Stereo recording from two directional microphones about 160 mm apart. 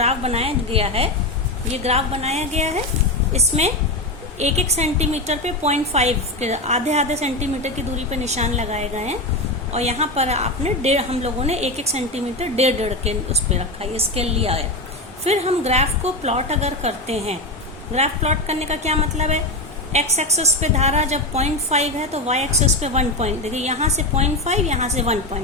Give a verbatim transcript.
Graph बनाया गया है, ये ग्राफ बनाया गया है, इसमें एक एक सेंटीमीटर पे पॉइंट फाइव के आधे आधे सेंटीमीटर की दूरी पे निशान लगाए गए हैं और यहाँ पर आपने डेढ़ हम लोगों ने एक एक सेंटीमीटर डेढ़ डेढ़ के उस पर रखा, ये स्केल लिया है। फिर हम ग्राफ को प्लॉट अगर करते हैं, ग्राफ प्लॉट करने का क्या मतलब है, एक्स एक्सेस पे धारा जब पॉइंट फाइव है तो वाई एक्सेस पे वन पॉइंट, देखिए यहाँ से पॉइंट फाइव, यहाँ से वन पॉइंट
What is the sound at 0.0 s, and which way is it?
A woman's voice, 40° right (ahead or behind).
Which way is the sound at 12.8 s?
40° right (ahead or behind).